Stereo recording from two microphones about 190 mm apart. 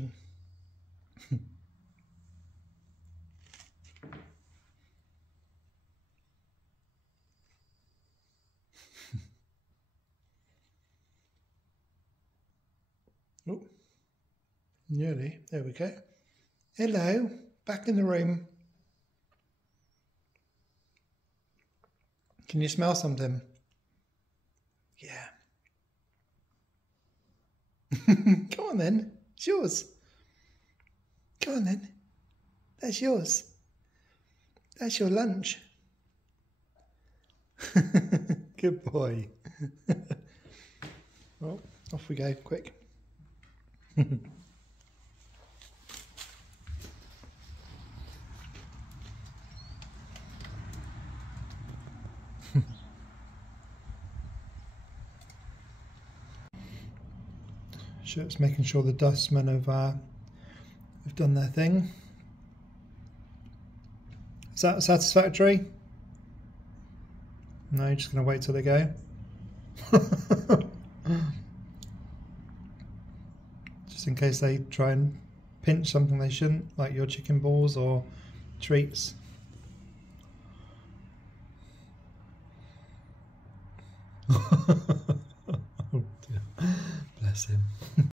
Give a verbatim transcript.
Oh, nearly. There we go. Hello, back in the room. Can you smell something? Yeah. Come on then. It's yours. Come on then. That's yours. That's your lunch. Good boy. Well, off we go, quick. Just making sure the dustmen have, uh, have done their thing. Is that satisfactory? No, you're just going to wait till they go. Just in case they try and pinch something they shouldn't, like your chicken balls or treats. Oh dear. Bless him.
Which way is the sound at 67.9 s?
50° right (ahead or behind).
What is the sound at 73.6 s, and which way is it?
Speech, centre (ahead or behind).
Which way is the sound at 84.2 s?
Centre (ahead or behind).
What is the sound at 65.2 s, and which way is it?
Speech, 50° right (ahead or behind).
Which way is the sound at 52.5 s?
5° right (ahead or behind).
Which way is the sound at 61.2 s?
Centre (ahead or behind).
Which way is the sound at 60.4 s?
Centre (ahead or behind).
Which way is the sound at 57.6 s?
5° left (ahead or behind).